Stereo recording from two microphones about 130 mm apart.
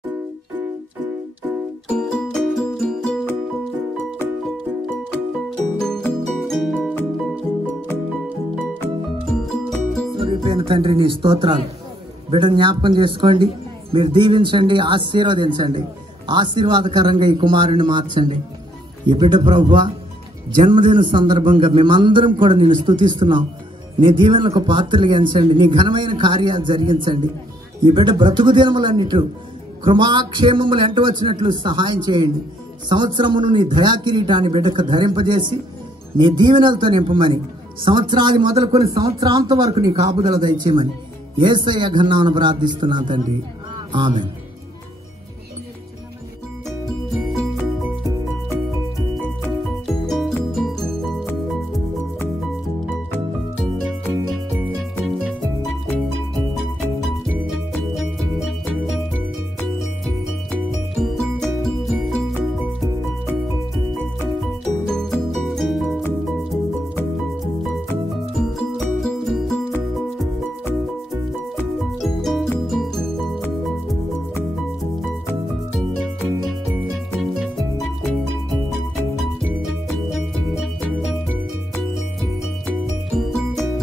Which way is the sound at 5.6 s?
5° left (ahead or behind).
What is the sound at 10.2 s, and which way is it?
A man's voice, 45° right (ahead or behind).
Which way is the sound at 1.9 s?
5° left (ahead or behind).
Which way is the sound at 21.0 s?
35° right (ahead or behind).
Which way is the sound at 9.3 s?
5° left (ahead or behind).